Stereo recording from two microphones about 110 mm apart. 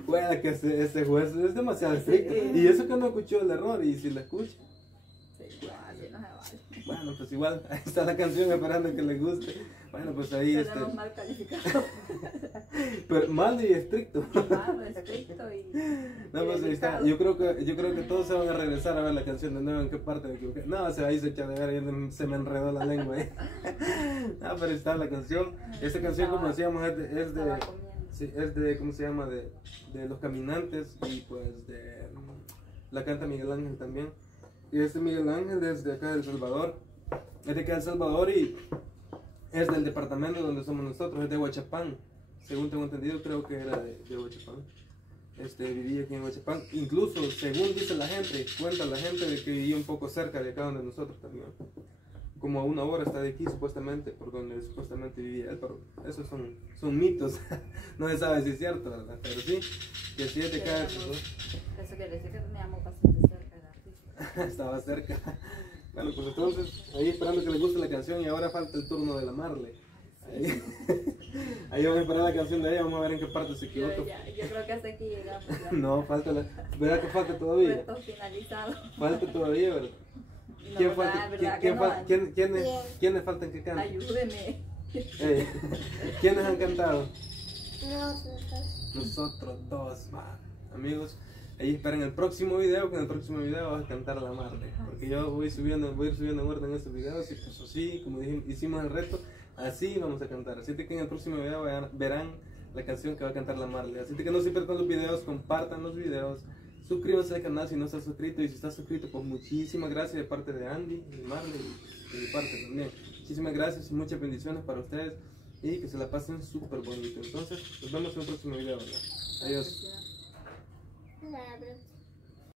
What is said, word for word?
Puede que ese, ese juez es demasiado estricto. Sí. Y eso que no escuchó el error, y si lo escucha. Sí, igual, sí, no se vale. Bueno, pues igual, ahí está la canción esperando que le guste. Bueno, pues ahí está. Tenemos este... mal calificado. Pero mal y estricto. Mal, estricto y... No, pues ahí está. Yo creo que, yo creo que todos se van a regresar a ver la canción de nuevo. ¿En qué parte me equivoqué? No, o sea, ahí se echa de ver y se me enredó la lengua. ¿eh? No, pero ahí está la canción. Esta canción, como decíamos, es de... Es de sí, es de, ¿cómo se llama? De, de Los Caminantes. Y pues de... La canta Miguel Ángel también. Y este Miguel Ángel es de acá de El Salvador. Es de acá de El Salvador y... Es del departamento donde somos nosotros, es de Huachapán. Según tengo entendido, creo que era de, de Huachapán. Este, vivía aquí en Huachapán. Incluso, según dice la gente, cuenta la gente de que vivía un poco cerca de acá donde nosotros también. Como a una hora está de aquí, supuestamente, por donde supuestamente vivía él. Pero esos son, son mitos. No se sabe si es cierto, ¿verdad? Pero sí, que sí es de acá. Eso quiere decir que teníamos bastante cerca del artista. Estaba cerca. Bueno, pues entonces, ahí esperando que les guste la canción y ahora falta el turno de la Marley. Ahí, ahí vamos a esperar la canción de ella, vamos a ver en qué parte se equivoca. Yo, ya, yo creo que hasta aquí llegamos. Ya. No, falta la... ¿Verdad que falta todavía? Reto finalizado. Falta todavía, ¿verdad? No, ¿Quién, falta, ¿verdad? ¿quién, ¿quién, no? fal ¿quién, ¿quiénes, ¿Quiénes faltan que canten? Ayúdeme. Eh, ¿Quiénes han cantado? Nosotros. Nosotros dos, va. Amigos. Ahí esperen el próximo video, que en el próximo video vas a cantar a la Marley. Porque yo voy subiendo, voy a ir subiendo en orden estos videos y pues así, como dijimos, hicimos el reto, así vamos a cantar. Así que en el próximo video verán la canción que va a cantar la Marley. Así que no se pierdan los videos, compartan los videos, suscríbanse al canal si no estás suscrito. Y si estás suscrito, pues muchísimas gracias de parte de Andy y de Marley y de mi parte también. Muchísimas gracias y muchas bendiciones para ustedes y que se la pasen súper bonito. Entonces, nos vemos en el próximo video, ¿verdad? Adiós.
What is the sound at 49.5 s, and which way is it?
Speech, 30° left (ahead or behind).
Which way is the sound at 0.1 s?
35° left (ahead or behind).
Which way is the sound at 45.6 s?
30° left (ahead or behind).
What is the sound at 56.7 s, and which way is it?
Speech, 30° left (ahead or behind).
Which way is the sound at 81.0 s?
25° right (ahead or behind).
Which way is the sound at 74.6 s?
20° right (ahead or behind).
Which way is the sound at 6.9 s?
30° left (ahead or behind).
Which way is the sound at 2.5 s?
25° left (ahead or behind).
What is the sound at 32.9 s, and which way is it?
A man's voice, 30° left (ahead or behind).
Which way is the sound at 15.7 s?
30° left (ahead or behind).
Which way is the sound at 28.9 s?
30° left (ahead or behind).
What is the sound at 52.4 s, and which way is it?
Speech, 30° left (ahead or behind).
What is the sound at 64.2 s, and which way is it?
Speech, 35° left (ahead or behind).